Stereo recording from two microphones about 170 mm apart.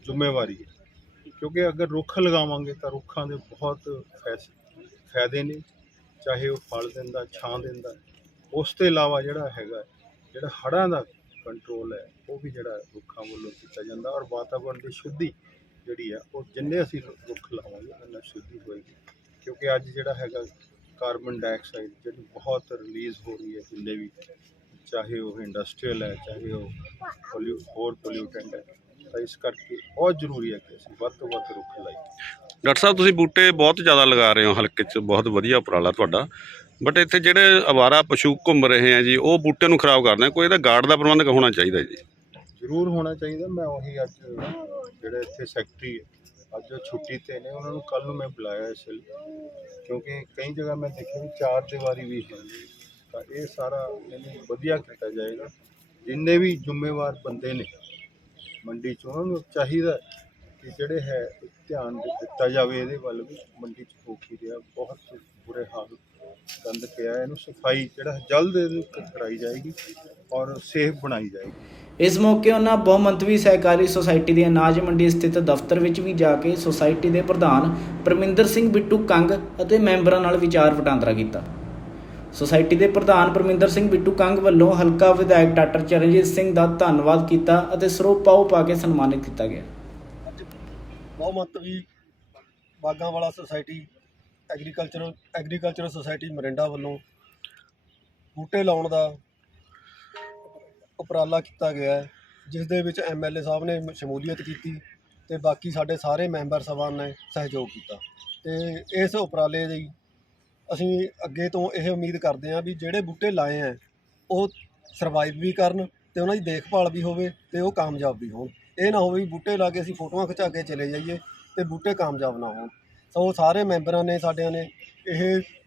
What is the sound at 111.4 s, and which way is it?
A man's voice, 15° left (ahead or behind).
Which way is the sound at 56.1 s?
50° left (ahead or behind).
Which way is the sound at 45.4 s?
10° left (ahead or behind).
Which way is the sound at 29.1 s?
10° left (ahead or behind).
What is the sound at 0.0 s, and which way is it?
Speech, 15° left (ahead or behind).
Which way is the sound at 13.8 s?
15° left (ahead or behind).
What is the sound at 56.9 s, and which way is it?
Speech, 5° left (ahead or behind).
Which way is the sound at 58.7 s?
15° left (ahead or behind).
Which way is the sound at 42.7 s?
10° left (ahead or behind).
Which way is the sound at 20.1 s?
10° left (ahead or behind).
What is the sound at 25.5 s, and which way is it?
Speech, 10° left (ahead or behind).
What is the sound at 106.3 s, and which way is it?
A man's voice, 15° left (ahead or behind).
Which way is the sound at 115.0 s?
15° left (ahead or behind).